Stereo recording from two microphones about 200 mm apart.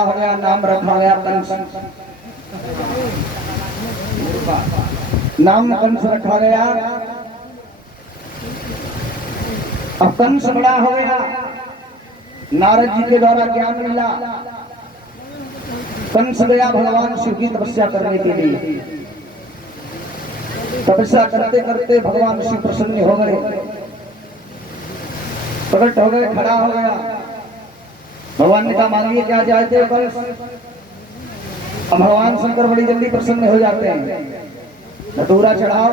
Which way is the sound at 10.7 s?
35° right (ahead or behind).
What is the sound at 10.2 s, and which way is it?
A man's voice, 20° right (ahead or behind).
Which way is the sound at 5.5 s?
20° right (ahead or behind).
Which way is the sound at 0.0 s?
35° right (ahead or behind).